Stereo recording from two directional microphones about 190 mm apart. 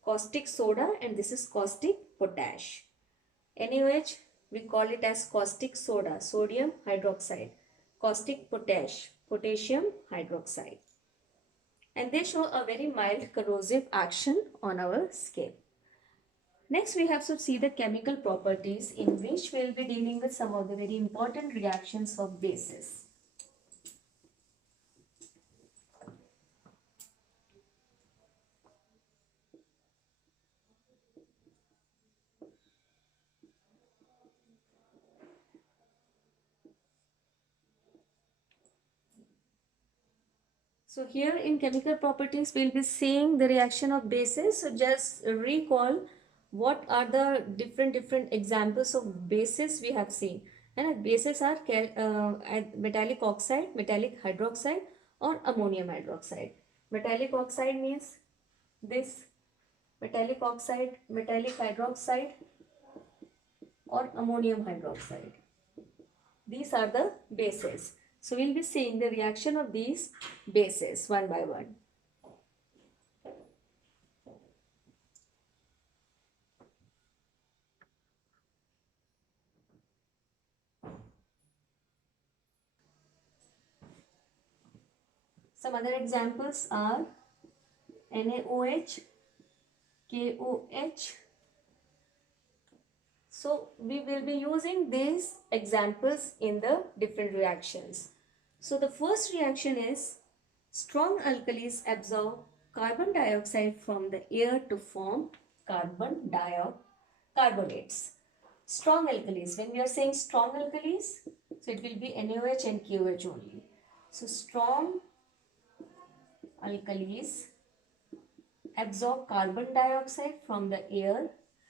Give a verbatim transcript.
caustic soda and this is caustic potash. NaOH, we call it as caustic soda, sodium hydroxide. Caustic potash, potassium hydroxide. And they show a very mild corrosive action on our skin. Next, we have to see the chemical properties, in which we will be dealing with some of the very important reactions of bases. So here in chemical properties, we will be seeing the reaction of bases. So just recall what are the different different examples of bases we have seen. And bases are uh, metallic oxide, metallic hydroxide or ammonium hydroxide. Metallic oxide means this, metallic oxide, metallic hydroxide or ammonium hydroxide. These are the bases. So we will be seeing the reaction of these bases one by one. Some other examples are NaOH, KOH. So we will be using these examples in the different reactions. So the first reaction is strong alkalis absorb carbon dioxide from the air to form carbon carbonates. Strong alkalis, when we are saying strong alkalis, so it will be NaOH and KOH only. So strong alkalis absorb carbon dioxide from the air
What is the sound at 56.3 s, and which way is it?
Speech, 5° right (ahead or behind).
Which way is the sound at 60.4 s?
20° left (ahead or behind).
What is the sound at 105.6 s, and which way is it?
A woman's voice, 30° left (ahead or behind).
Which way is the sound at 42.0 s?
30° left (ahead or behind).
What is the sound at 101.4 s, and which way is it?
Speech, 50° left (ahead or behind).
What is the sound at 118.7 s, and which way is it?
A woman's voice, 20° left (ahead or behind).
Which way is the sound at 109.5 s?
30° left (ahead or behind).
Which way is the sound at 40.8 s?
50° left (ahead or behind).